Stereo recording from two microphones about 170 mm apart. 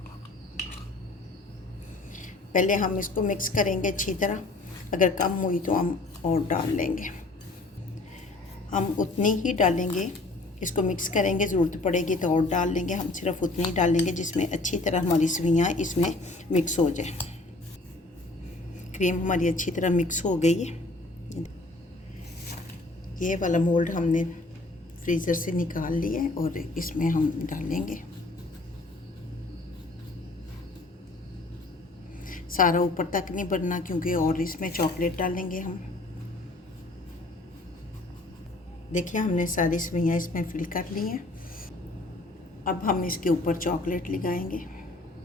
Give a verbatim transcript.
पहले हम इसको मिक्स करेंगे अच्छी तरह। अगर कम हुई तो हम और डाल लेंगे। हम उतनी ही डालेंगे, इसको मिक्स करेंगे, ज़रूरत पड़ेगी तो और डाल लेंगे। हम सिर्फ उतनी ही डालेंगे जिसमें अच्छी तरह हमारी सवियाँ इसमें मिक्स हो जाए। क्रीम हमारी अच्छी तरह मिक्स हो गई है। ये वाला मोल्ड हमने फ्रीज़र से निकाल लिया है और इसमें हम डालेंगे। सारा ऊपर तक नहीं भरना क्योंकि और इसमें चॉकलेट डालेंगे हम। देखिए हमने सारी सवियाँ इसमें फिल कर ली हैं। अब हम इसके ऊपर चॉकलेट लगाएंगे।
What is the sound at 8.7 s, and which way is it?
Speech, 50° left (ahead or behind).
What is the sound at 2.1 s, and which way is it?
Speech, 50° left (ahead or behind).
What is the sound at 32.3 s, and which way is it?
A woman's voice, 55° left (ahead or behind).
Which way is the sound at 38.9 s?
50° left (ahead or behind).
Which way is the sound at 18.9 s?
45° left (ahead or behind).